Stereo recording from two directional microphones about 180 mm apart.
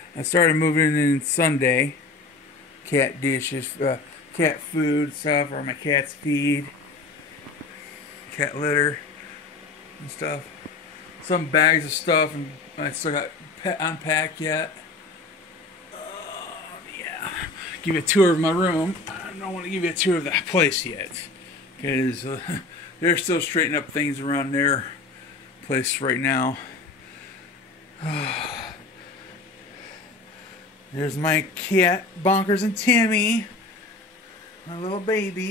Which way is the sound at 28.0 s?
30° left (ahead or behind).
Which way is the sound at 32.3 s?
35° left (ahead or behind).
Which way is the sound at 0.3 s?
15° left (ahead or behind).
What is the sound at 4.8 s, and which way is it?
Speech, 25° left (ahead or behind).